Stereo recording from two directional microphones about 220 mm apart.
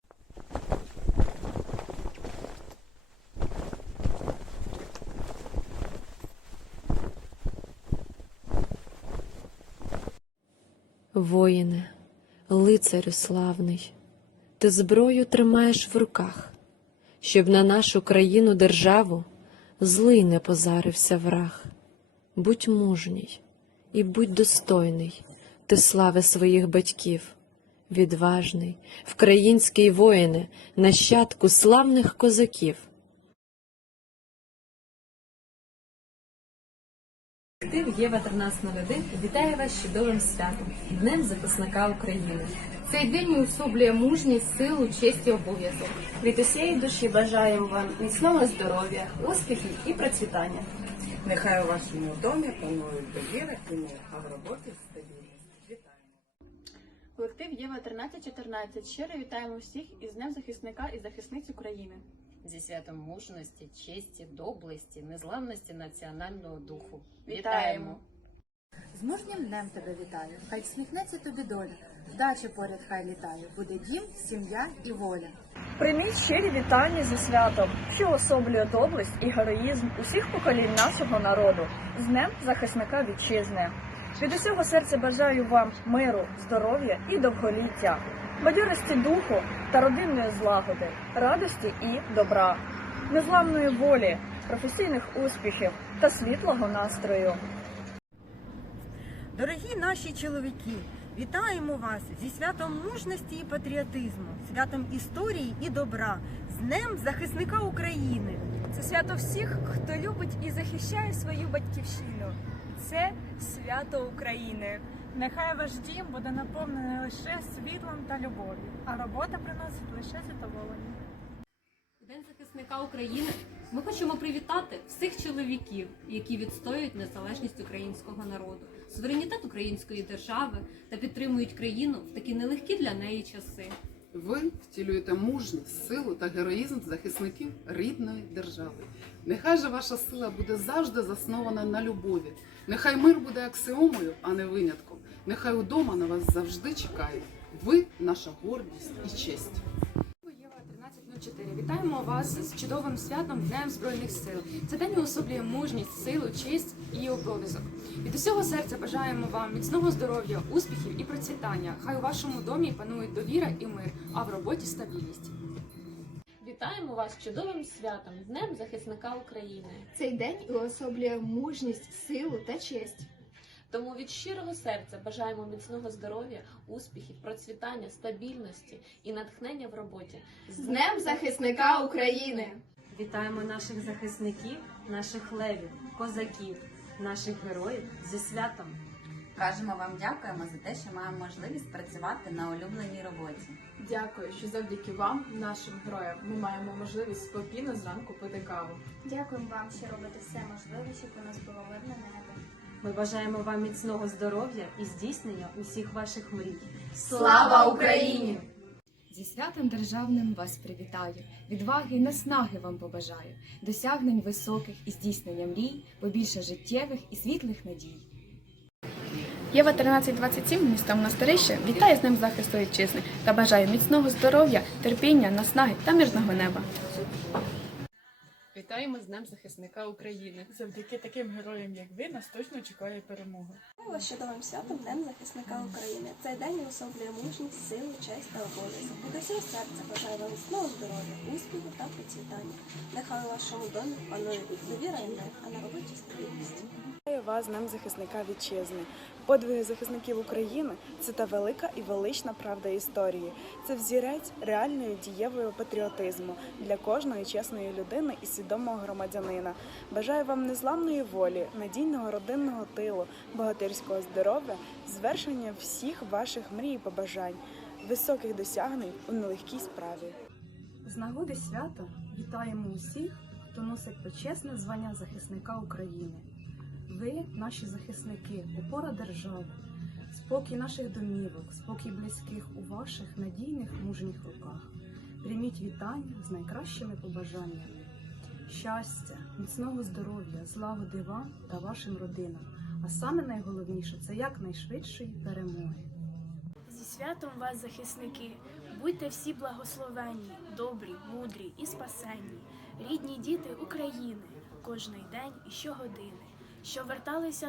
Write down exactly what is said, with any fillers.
Воїне, лицарю славний, ти зброю тримаєш в руках, щоб на нашу країну державу злий не позарився враг. Будь мужній і будь достойний ти слави своїх батьків, відважний, вкраїнський воїне, нащадку славних козаків. Колектив Єва тринадцять нуль один вітає вас з чудовим святом – Днем захисника України. Цей день уособлює мужність, силу, честь і обов'язок. Від усієї душі бажаємо вам міцного здоров'я, успіхів і процвітання. Нехай у вашому домі панують довіра і мир, а в роботі стабільність. Вітаємо! Колектив Єва тринадцять чотирнадцять щиро вітаємо всіх із Днем захисника і захисниць України. Зі святом мужності, честі, доблесті, незламності національного духу. Вітаємо! З мужнім днем тебе вітаю, хай всміхнеться тобі доля, вдача поряд хай літає, буде дім, сім'я і воля. Прийміть щирі вітання зі святом, що особлює доблесть і героїзм усіх поколінь нашого народу. З Днем захисника вітчизни. Від усього серця бажаю вам миру, здоров'я і довголіття, бадьорості духу та родинної злагоди, радості і добра, незламної волі, професійних успіхів та світлого настрою. Дорогі наші чоловіки, вітаємо вас зі святом мужності і патріотизму, святом історії і добра, з Днем захисника України. Це свято всіх, хто любить і захищає свою батьківщину. Це свято України. Нехай ваш дім буде наповнений лише світлом та любов'ю, а робота приносить лише задоволення. У День захисника України ми хочемо привітати всіх чоловіків, які відстоюють незалежність українського народу, суверенітет української держави та підтримують країну в такі нелегкі для неї часи. Ви втілюєте мужність, силу та героїзм захисників рідної держави. Нехай же ваша сила буде завжди заснована на любові. Нехай мир буде аксіомою, а не винятком. Нехай удома на вас завжди чекають. Ви – наша гордість і честь. Єва тринадцять нуль чотири. Вітаємо вас з чудовим святом Днем Збройних сил. Це день уособлює мужність, силу, честь і обов'язок. Від усього серця бажаємо вам міцного здоров'я, успіхів і процвітання. Хай у вашому домі панують довіра і мир, а в роботі стабільність. Вітаємо вас з чудовим святом – Днем захисника України. Цей день уособлює мужність, силу та честь. Тому від щирого серця бажаємо міцного здоров'я, успіхів, процвітання, стабільності і натхнення в роботі. З Днем захисника України! Вітаємо наших захисників, наших левів, козаків, наших героїв зі святом! Кажемо вам дякуємо за те, що маємо можливість працювати на улюбленій роботі. Дякую, що завдяки вам, нашим героям, ми маємо можливість спокійно зранку пити каву. Дякуємо вам, що робите все можливе, щоб у нас було мирне небо. Ми бажаємо вам міцного здоров'я і здійснення усіх ваших мрій. Слава Україні! Зі святом державним вас привітаю, відваги і наснаги вам побажаю, досягнень високих і здійснення мрій, побільше життєвих і світлих надій. Єва тринадцять двадцять сім, місто Монастирище, вітає з Днем захисту вітчизни та бажає міцного здоров'я, терпіння, наснаги та мирного неба. Вітаємо з Днем захисника України. Завдяки таким героям, як ви, нас точно чекає перемога. Вітаю вас чудовим святом Днем захисника України. Цей день уособлює мужність, силу, честь та обов'язок. Від усього серця бажаю вам міцного здоров'я, успіху та процвітання. Нехай у вашому домі панує довіра і мир, а на роботі стабільність. Вітаю вас з Днем захисника вітчизни. Подвиги захисників України – це та велика і велична правда історії. Це взірець реальної дієвого патріотизму для кожної чесної людини і свідомого громадянина. Бажаю вам незламної волі, надійного родинного тилу, богатирського здоров'я, звершення всіх ваших мрій і побажань, високих досягнень у нелегкій справі. З нагоди свята вітаємо усіх, хто носить почесне звання захисника України. Ви, наші захисники, опора держави, спокій наших домівок, спокій близьких у ваших надійних мужніх руках. Прийміть вітання з найкращими побажаннями. Щастя, міцного здоров'я, злагоди вам та вашим родинам. А саме найголовніше – це якнайшвидшої перемоги. Зі святом вас, захисники! Будьте всі благословенні, добрі, мудрі і спасенні, рідні діти України, кожний день і щогодини, що верталися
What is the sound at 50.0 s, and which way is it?
A woman's voice, 25° right (ahead or behind).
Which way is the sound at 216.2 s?
30° left (ahead or behind).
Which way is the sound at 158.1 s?
Centre (ahead or behind).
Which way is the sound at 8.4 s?
Centre (ahead or behind).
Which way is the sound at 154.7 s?
Centre (ahead or behind).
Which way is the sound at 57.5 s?
5° left (ahead or behind).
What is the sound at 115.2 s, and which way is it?
Speech, 15° left (ahead or behind).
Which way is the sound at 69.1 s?
15° right (ahead or behind).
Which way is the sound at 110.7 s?
20° left (ahead or behind).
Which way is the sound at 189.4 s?
Centre (ahead or behind).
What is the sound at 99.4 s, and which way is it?
Speech, centre (ahead or behind).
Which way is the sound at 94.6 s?
10° left (ahead or behind).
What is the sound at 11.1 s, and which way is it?
Speech, 35° left (ahead or behind).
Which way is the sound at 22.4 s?
35° left (ahead or behind).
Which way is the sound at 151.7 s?
Centre (ahead or behind).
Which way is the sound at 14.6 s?
35° left (ahead or behind).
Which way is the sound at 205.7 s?
Centre (ahead or behind).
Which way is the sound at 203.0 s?
Centre (ahead or behind).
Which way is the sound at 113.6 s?
10° right (ahead or behind).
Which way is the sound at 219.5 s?
5° left (ahead or behind).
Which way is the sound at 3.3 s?
Centre (ahead or behind).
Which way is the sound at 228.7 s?
Centre (ahead or behind).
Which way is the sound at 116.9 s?
15° left (ahead or behind).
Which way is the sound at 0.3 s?
Centre (ahead or behind).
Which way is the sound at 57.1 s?
10° right (ahead or behind).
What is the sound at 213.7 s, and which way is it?
Speech, 15° left (ahead or behind).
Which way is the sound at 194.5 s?
Centre (ahead or behind).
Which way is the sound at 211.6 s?
10° left (ahead or behind).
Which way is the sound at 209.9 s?
10° left (ahead or behind).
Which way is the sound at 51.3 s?
40° right (ahead or behind).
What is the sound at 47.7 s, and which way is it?
A woman's voice, 30° right (ahead or behind).